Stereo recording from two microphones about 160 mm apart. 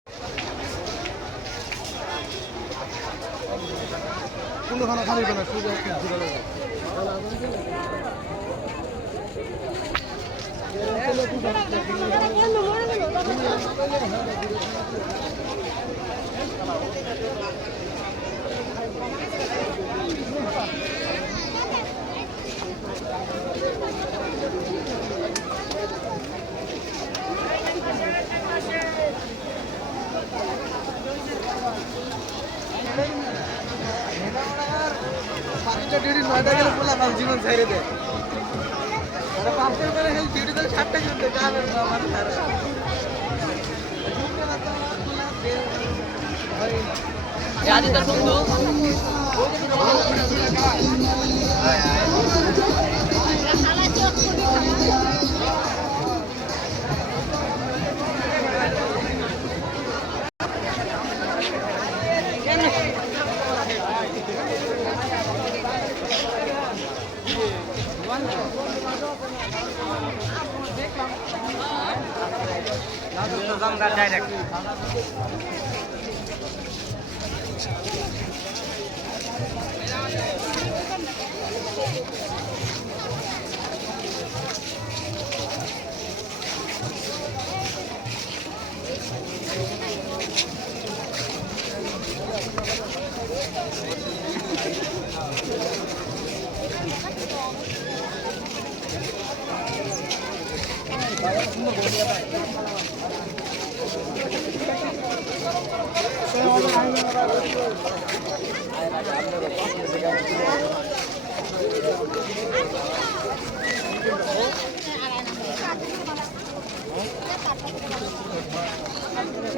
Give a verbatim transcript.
কোনখানে খালি না সুযোগ ঘুরে যাবে ডিউটি নয়টা গেলে বললাম আমার জীবন ছেড়ে দেয় পাঁচটা করে ডিউটি করে সাতটা কিনতে যাবেন আমার জানি তোর বন্ধু ডাইরেক্ট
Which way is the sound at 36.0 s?
20° right (ahead or behind).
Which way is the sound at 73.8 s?
Centre (ahead or behind).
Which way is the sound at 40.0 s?
5° right (ahead or behind).